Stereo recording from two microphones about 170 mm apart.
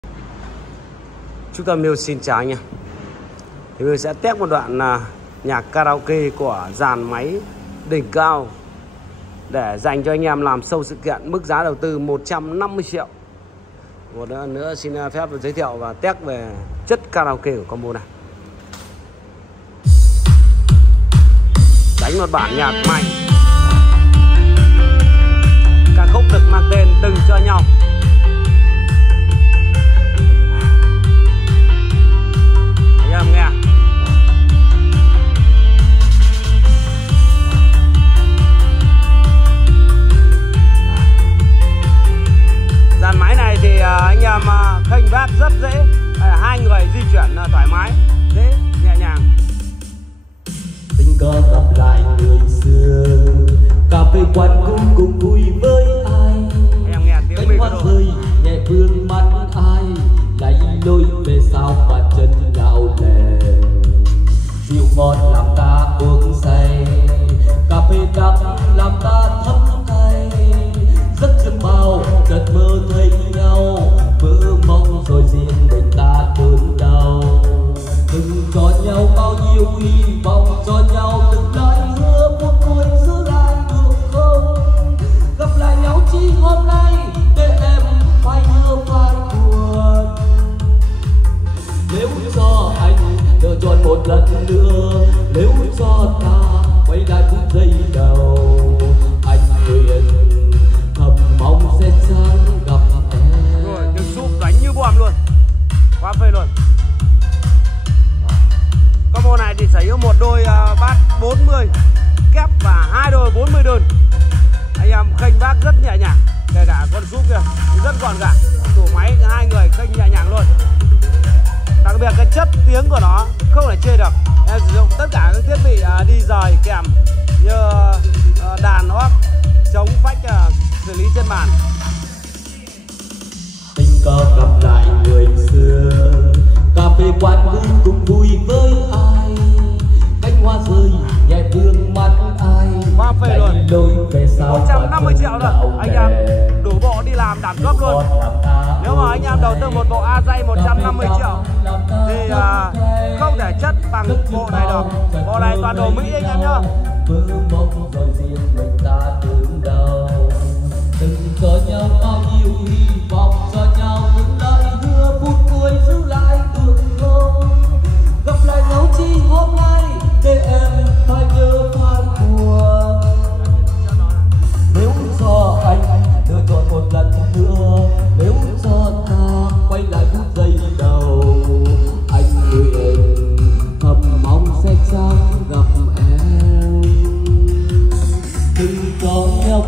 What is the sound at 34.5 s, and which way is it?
Music, 5° right (ahead or behind).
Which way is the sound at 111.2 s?
20° right (ahead or behind).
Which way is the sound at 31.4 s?
5° right (ahead or behind).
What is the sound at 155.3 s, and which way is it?
Speech, 10° right (ahead or behind).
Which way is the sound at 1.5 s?
15° right (ahead or behind).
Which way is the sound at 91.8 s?
5° right (ahead or behind).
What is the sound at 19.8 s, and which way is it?
Music, centre (ahead or behind).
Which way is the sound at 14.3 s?
25° right (ahead or behind).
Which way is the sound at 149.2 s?
5° right (ahead or behind).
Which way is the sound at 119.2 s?
5° right (ahead or behind).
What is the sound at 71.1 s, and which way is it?
Music, 5° right (ahead or behind).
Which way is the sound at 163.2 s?
Centre (ahead or behind).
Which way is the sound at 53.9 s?
5° right (ahead or behind).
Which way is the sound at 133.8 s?
5° right (ahead or behind).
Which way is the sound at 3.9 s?
15° right (ahead or behind).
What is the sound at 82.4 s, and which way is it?
Music, 5° right (ahead or behind).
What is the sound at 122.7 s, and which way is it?
Speech, centre (ahead or behind).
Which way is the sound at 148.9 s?
5° right (ahead or behind).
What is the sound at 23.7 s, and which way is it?
Music, 5° right (ahead or behind).